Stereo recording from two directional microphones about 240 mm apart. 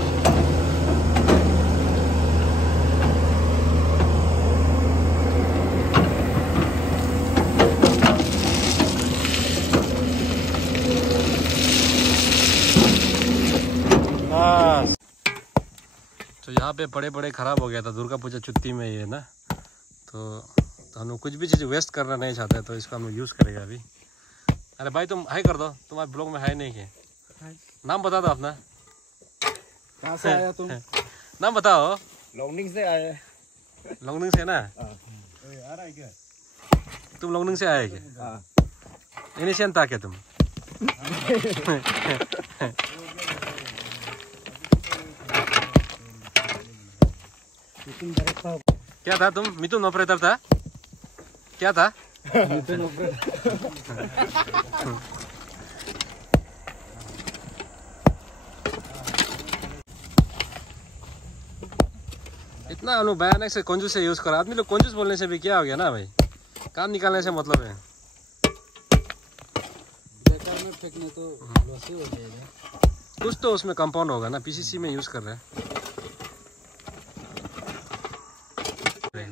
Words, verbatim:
तो यहाँ पे बड़े बड़े खराब हो गया था दुर्गा पूजा छुट्टी में ये ना, तो, तो हम लोग कुछ भी चीज़ वेस्ट करना नहीं चाहते, तो इसको हम लोग यूज़ करेगा अभी। अरे भाई तुम हाई कर दो, तुम्हारे ब्लॉग में हाई नहीं है, नाम बता दो अपना। कहाँ से आया तुम? नाम बताओ। लॉन्गडिंग से आए। लॉन्गडिंग से ना? आ रहा है क्या? तुम लॉन्गडिंग से आए क्या? इनिशियन था क्या तुम? क्या था तुम? मिथुन ऑपरेटर था? क्या था? मिथुन ऑपरेटर। इतना हम लोग भयानक से कंजूस से यूज करा। आदमी लोग कंजूस बोलने से भी क्या हो गया ना भाई, काम निकालने से मतलब है। बेकार में फेंकने तो लॉस ही हो जाएगा। कुछ तो उसमें कंपाउंड होगा ना, पीसीसी में यूज कर रहे हैं।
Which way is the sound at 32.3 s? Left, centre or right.
Left.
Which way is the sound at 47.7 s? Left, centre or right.
Centre.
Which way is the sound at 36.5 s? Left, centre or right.
Centre.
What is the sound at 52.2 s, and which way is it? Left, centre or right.
Speech, left.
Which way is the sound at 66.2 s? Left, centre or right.
Left.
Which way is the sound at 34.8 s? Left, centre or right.
Left.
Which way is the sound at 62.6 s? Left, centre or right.
Centre.